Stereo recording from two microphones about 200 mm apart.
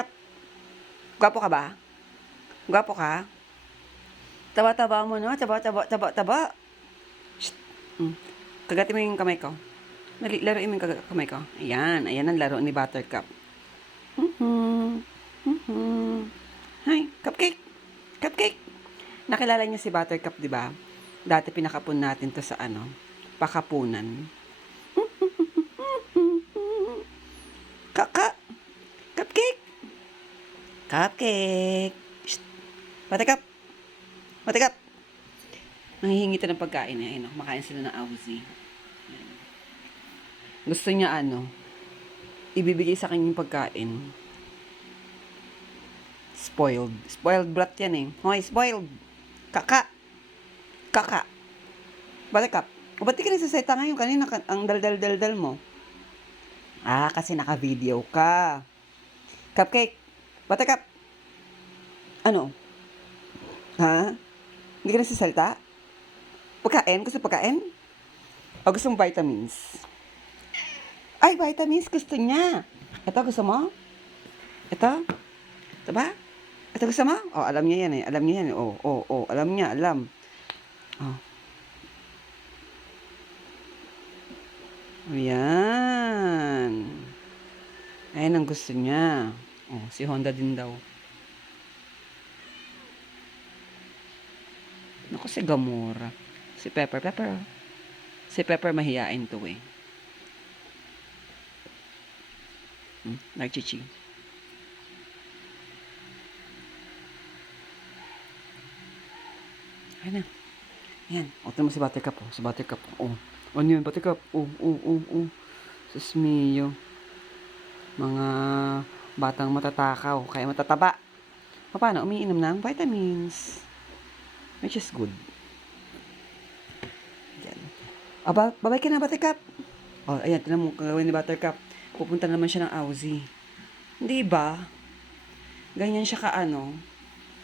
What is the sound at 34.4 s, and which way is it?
Speech, centre (ahead or behind).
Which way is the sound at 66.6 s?
10° left (ahead or behind).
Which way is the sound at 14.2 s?
5° left (ahead or behind).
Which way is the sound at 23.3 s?
Centre (ahead or behind).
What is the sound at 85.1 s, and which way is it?
Speech, 5° left (ahead or behind).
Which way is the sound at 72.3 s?
15° right (ahead or behind).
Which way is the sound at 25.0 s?
10° left (ahead or behind).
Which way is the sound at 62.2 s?
20° left (ahead or behind).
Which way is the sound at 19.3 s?
5° left (ahead or behind).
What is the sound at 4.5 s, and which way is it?
Speech, 5° left (ahead or behind).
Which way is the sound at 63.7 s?
15° left (ahead or behind).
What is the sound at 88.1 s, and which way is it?
Speech, centre (ahead or behind).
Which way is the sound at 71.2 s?
15° left (ahead or behind).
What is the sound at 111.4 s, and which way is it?
Speech, 10° left (ahead or behind).